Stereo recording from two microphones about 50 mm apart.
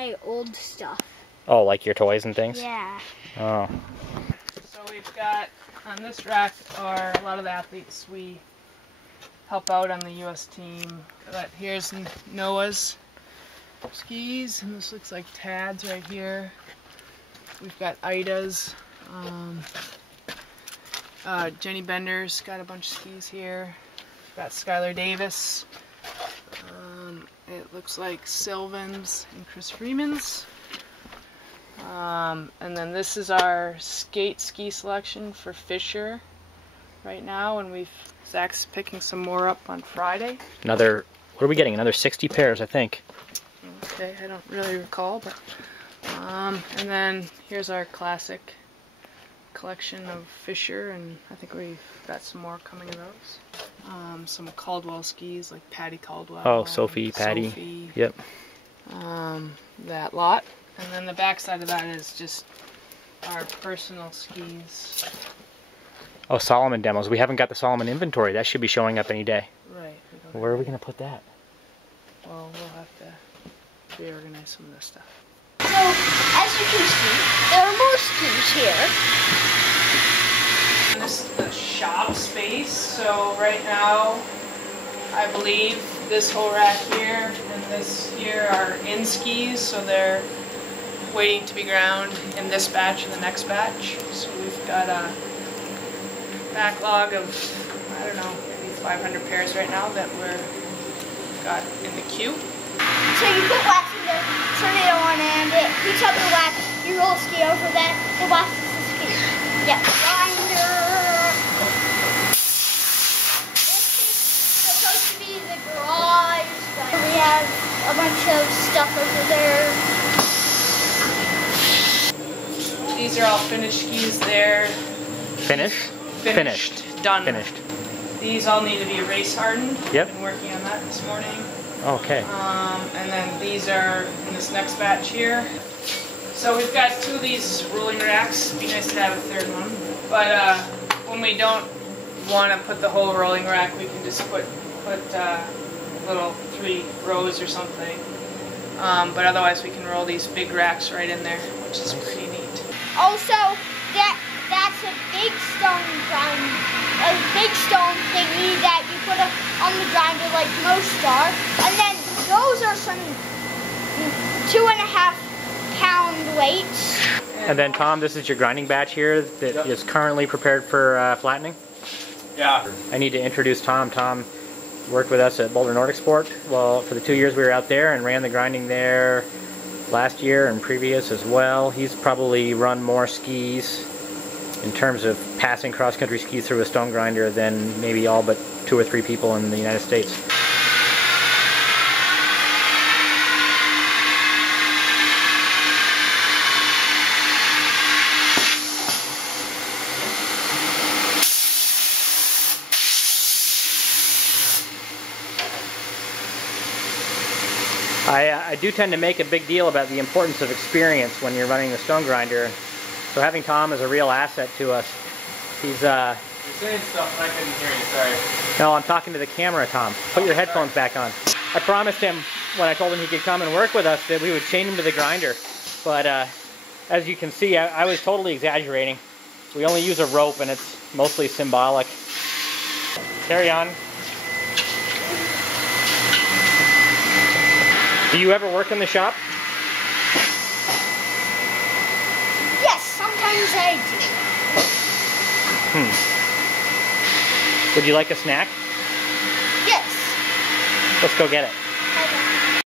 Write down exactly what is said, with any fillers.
My old stuff. Oh, like your toys and things? Yeah. Oh. So we've got, on this rack are a lot of the athletes we help out on the U S team. But here's Noah's skis, and this looks like Tad's right here. We've got Ida's. Um, uh, Jenny Bender's got a bunch of skis here. We've got Skylar Davis. Um, it looks like Sylvan's and Chris Freeman's. Um, and then this is our skate ski selection for Fisher right now, and we've Zach's picking some more up on Friday. Another, what are we getting? Another sixty pairs, I think. Okay, I don't really recall, but um, and then here's our classic collection of Fisher, and I think we've got some more coming of those. Um, some Caldwell skis, like Patty Caldwell. Oh, Sophie, Patty. Sophie, yep. Um, that lot. And then the back side of that is just our personal skis. Oh, Solomon demos. We haven't got the Solomon inventory. That should be showing up any day. Right. Where are we going to put that? Well, we'll have to reorganize some of this stuff. So, as you can see, there are more skis here. This is the shop space. So right now, I believe this whole rack here and this here are in skis. So they're waiting to be ground in this batch and the next batch. So we've got a backlog of, I don't know, maybe five hundred pairs right now that we're got in the queue. So you put wax in the tornado on and it heats up the wax, you roll ski over that, the wax is the ski. Yeah, grinder. This is supposed to be the garage, but we have a bunch of stuff over there. These are all finished skis there. Finished? Finished. Finished. Done. Finished. These all need to be race hardened. Yep. I've been working on that this morning. Okay. Um, and then these are in this next batch here. So we've got two of these rolling racks. It'd be nice to have a third one. But uh, when we don't want to put the whole rolling rack, we can just put put uh, little three rows or something. Um, but otherwise, we can roll these big racks right in there, which is pretty neat. Also, that that's a big stone grind, a big stone thingy that you put on the grinder like most are, and then those are some two and a half pound weights. And then Tom, this is your grinding batch here that yep. is currently prepared for uh, flattening. Yeah. I need to introduce Tom. Tom worked with us at Boulder Nordic Sport. Well, for the two years we were out there and ran the grinding there. Last year and previous as well. He's probably run more skis in terms of passing cross-country skis through a stone grinder than maybe all but two or three people in the United States. I, I do tend to make a big deal about the importance of experience when you're running the stone grinder. So having Tom is a real asset to us. He's uh. You're saying stuff and I couldn't hear you. Sorry. No, I'm talking to the camera, Tom. Put oh, your headphones sorry. back on. I promised him when I told him he could come and work with us that we would chain him to the grinder. But uh, as you can see, I, I was totally exaggerating. We only use a rope and it's mostly symbolic. Carry on. Do you ever work in the shop? Yes, sometimes I do. Hmm. Would you like a snack? Yes. Let's go get it.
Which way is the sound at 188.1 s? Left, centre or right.
Left.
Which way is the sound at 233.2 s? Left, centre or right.
Left.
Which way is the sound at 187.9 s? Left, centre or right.
Left.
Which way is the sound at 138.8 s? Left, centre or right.
Centre.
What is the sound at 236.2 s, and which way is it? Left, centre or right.
Vacuum cleaner, centre.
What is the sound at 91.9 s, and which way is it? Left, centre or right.
Speech, centre.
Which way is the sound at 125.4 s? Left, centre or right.
Left.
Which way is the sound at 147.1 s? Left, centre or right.
Centre.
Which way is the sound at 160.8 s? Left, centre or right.
Centre.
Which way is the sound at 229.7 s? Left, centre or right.
Centre.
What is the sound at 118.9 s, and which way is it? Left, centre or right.
Speech, left.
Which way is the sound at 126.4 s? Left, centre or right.
Centre.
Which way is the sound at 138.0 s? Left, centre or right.
Centre.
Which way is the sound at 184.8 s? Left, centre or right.
Centre.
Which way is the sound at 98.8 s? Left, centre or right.
Right.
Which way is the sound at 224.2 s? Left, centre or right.
Centre.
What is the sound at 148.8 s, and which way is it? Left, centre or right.
Speech, right.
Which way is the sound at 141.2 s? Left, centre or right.
Right.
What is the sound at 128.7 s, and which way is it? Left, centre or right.
Speech, centre.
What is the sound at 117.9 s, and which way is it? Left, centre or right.
Hair dryer, left.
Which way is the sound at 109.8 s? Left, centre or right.
Left.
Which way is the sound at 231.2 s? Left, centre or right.
Centre.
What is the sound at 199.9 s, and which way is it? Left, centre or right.
Vacuum cleaner, centre.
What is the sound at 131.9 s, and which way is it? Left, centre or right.
Speech, left.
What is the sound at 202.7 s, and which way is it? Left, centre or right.
Sanding, centre.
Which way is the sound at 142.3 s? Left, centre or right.
Right.